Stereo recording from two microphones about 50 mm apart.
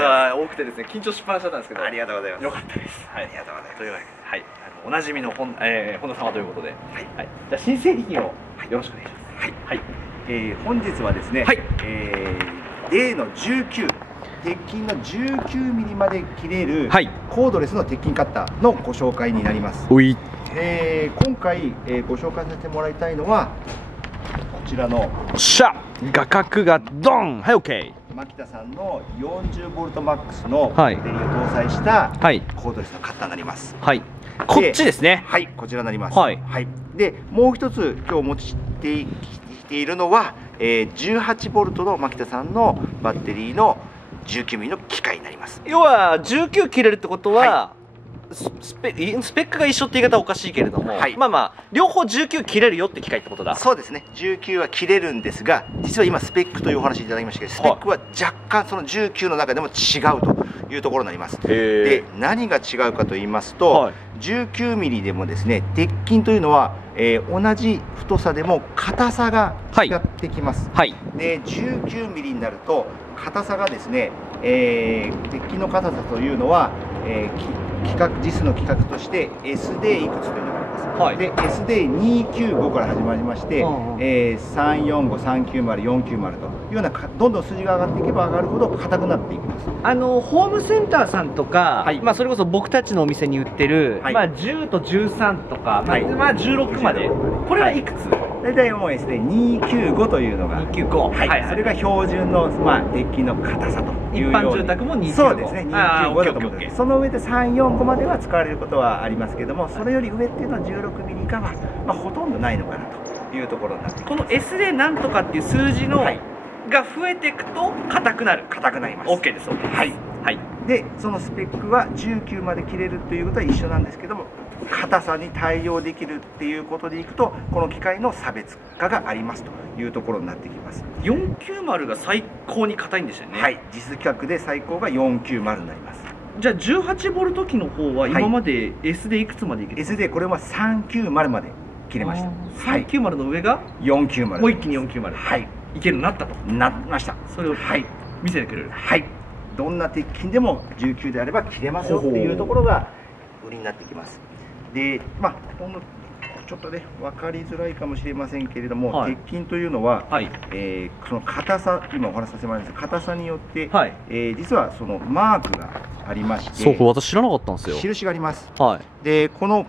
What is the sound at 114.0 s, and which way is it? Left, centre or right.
A man's voice, right.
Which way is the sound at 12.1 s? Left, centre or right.
Right.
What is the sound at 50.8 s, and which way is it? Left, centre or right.
Speech, centre.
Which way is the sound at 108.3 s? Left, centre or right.
Centre.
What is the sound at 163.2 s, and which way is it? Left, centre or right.
Speech, centre.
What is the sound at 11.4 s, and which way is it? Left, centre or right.
A man's voice, right.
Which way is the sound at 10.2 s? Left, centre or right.
Left.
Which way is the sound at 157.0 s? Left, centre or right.
Left.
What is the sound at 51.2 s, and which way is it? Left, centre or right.
Speech, centre.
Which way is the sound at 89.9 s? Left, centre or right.
Right.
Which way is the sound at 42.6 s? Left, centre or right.
Left.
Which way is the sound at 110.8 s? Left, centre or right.
Centre.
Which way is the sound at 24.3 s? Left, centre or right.
Right.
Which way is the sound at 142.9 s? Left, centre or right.
Centre.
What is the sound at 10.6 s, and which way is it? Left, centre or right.
Speech, left.